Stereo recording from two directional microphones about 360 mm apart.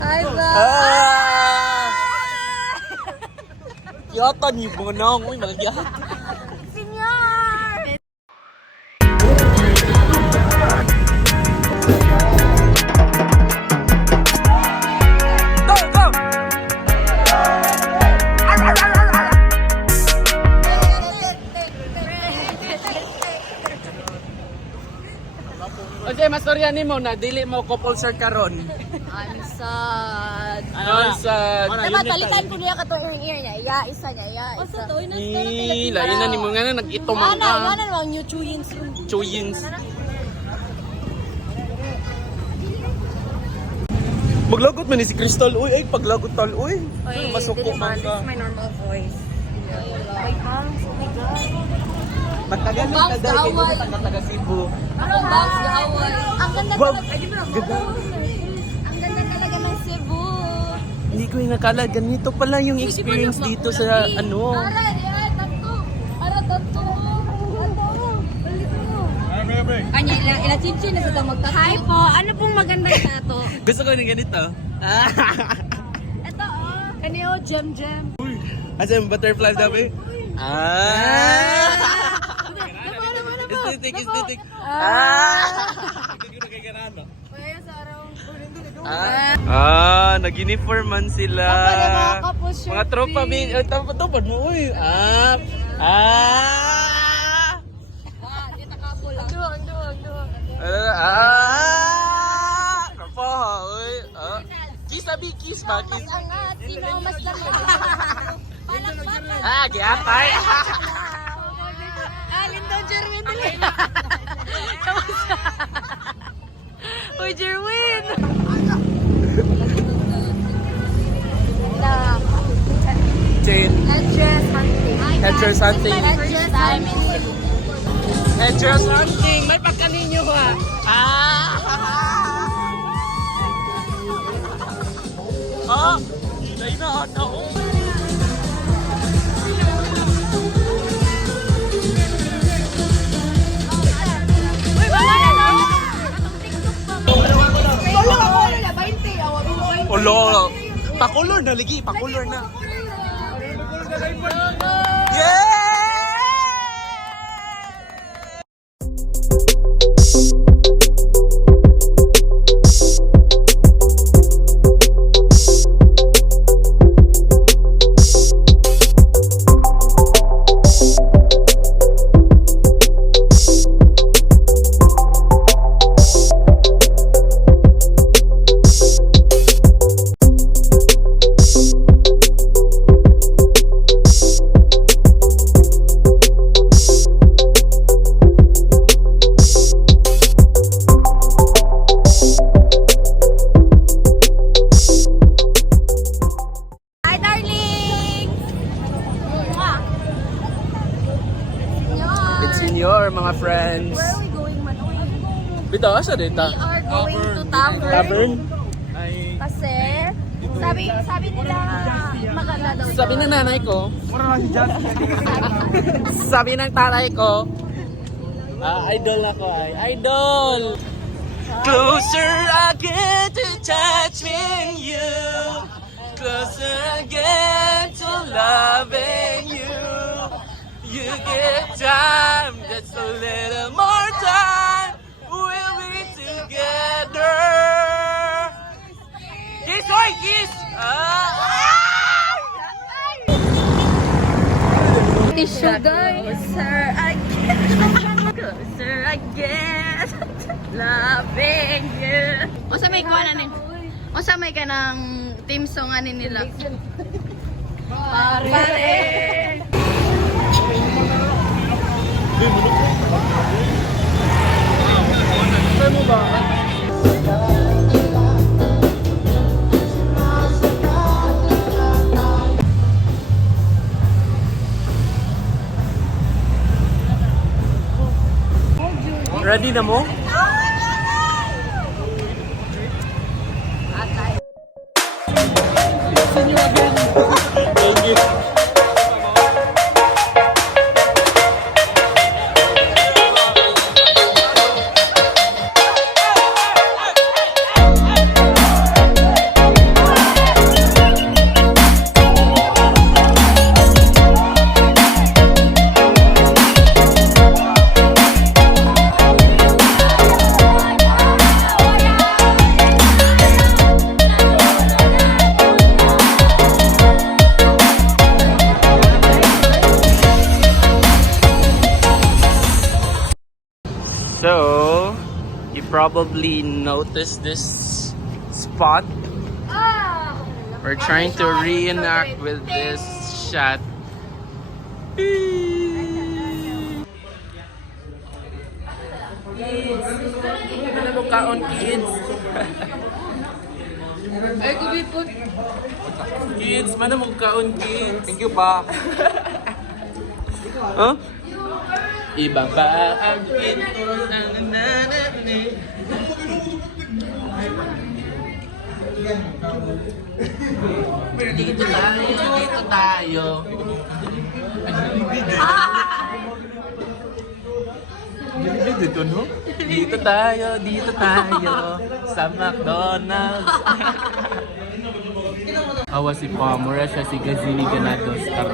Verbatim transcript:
Yata ni Bonong, uy mga Senyor! Go, go! Oje, mastorya nimo na dili mo couple shirt karon. I'm sad. I'm sad. Dapat balikan ko niya kato yung ear niya. Iya, isa niya. Iya, isa. Ni, lain na ni mo nga na nag-itomang ka. Ano, ano lang yung chuyins. Chuyins. Maglagot man ni si Crystal. Uy, ay, paglagot tal. Uy, masuko man ka. This is my normal voice. My arms, oh my God. Magtagalog na dahil kayo taga-taga Cebu. Ano, Box Gaway. Ang ganda talaga. Ang ganda talaga ng Cebu. Hindi ko yung nakala. Ganito pala yung experience dito sa ano. Ara, yan. Tato. Ara, tato. Tato. Anya, ila chinchin na sa tamag tato. Hi po. Ano pong magandang tato? Gusto ko ng ganito. Ito, oh. Kanyo, gem, gem. Asa yung butterfly dabi? Ah! Estetik, estetik. Ah, nag-uniforman sila. Mga tropa bin, tapos mo, uy. Ah, ah. Ah, kita kapul. Duwag, duwag, duwag. Ah, kapaha, uy. Kiss, abi, kiss ba? Kiss. Sino mas lang. Ah, giapay. Lindong Jerwin dili. Kamusta? Uy, Jerwin! Jane. Hedgehog hunting. Hedgehog hunting. Hedgehog hunting. Hedgehog hunting. May pagkaninyo ha. Ah! Ah! Ilay na ata oh. Olo, pakulor na lagi, pakulor na. Yeah! Hi, darling! It's Senior, mga friends. Where are we going, Manoy? Bito, asa dito? We are going to Tavern. Tavern? Kasi, sabi sabi nila maganda daw. Sabi ng nanay ko. Sabi ng tatay ko. Uh, idol ako ay. Idol! Closer I get to touching you. Closer I get to loving you. You get time, just a little more time. We'll be together. Kiss, oi, kiss! Tissue, guys. Closer I get, closer I get, loving you. O sa may kuha na O sa may ka ng team song ani nila. Pare! Pare! Saan mo ba? Ready na mo? See you again. Thank you. So, you probably noticed this spot. We're trying to reenact with this shot. Kids, mana mo kaon kids? Thank you pa. Huh? Ibaba ang ito ng nanay. Dito tayo, dito tayo. Dito no? Dito tayo, dito tayo. Sa McDonald's. Awa si Pamora siya si Gazini Ganados.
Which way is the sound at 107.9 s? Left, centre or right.
Centre.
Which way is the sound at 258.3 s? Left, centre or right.
Right.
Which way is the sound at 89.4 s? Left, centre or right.
Centre.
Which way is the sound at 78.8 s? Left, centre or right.
Left.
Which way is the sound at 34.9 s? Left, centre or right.
Centre.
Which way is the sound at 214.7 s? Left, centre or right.
Centre.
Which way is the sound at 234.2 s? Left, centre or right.
Centre.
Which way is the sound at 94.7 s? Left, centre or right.
Left.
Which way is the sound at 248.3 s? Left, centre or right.
Centre.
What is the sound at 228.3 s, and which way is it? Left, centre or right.
Mantra, centre.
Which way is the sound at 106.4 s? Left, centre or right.
Centre.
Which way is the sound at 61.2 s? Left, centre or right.
Centre.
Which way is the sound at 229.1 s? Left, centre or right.
Left.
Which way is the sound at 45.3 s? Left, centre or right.
Centre.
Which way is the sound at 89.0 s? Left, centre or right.
Left.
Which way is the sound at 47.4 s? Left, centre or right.
Centre.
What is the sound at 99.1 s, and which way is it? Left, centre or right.
Vehicle, centre.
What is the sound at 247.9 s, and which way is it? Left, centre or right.
Vehicle, centre.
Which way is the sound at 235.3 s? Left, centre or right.
Centre.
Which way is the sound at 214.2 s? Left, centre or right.
Centre.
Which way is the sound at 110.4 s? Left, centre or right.
Centre.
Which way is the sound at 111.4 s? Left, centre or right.
Left.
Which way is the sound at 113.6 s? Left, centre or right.
Centre.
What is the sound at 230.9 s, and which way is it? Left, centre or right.
Male singing, centre.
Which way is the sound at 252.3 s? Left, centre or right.
Centre.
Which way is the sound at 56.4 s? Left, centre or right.
Centre.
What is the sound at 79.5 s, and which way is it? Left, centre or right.
A woman's voice, left.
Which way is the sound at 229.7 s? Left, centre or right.
Centre.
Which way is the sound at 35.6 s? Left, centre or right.
Centre.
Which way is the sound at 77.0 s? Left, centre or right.
Left.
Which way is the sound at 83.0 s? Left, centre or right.
Left.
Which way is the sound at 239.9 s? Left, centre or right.
Centre.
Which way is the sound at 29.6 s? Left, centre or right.
Centre.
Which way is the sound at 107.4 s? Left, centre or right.
Left.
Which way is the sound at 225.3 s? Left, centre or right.
Centre.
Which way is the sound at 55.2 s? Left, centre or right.
Centre.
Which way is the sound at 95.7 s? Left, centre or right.
Centre.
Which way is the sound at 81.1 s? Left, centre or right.
Centre.